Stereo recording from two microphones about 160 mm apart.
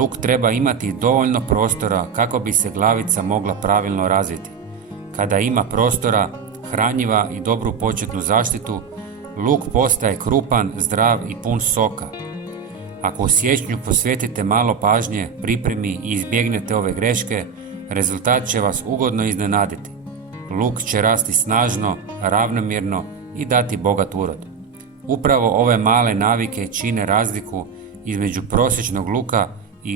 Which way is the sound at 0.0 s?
55° right (ahead or behind).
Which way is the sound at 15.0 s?
55° right (ahead or behind).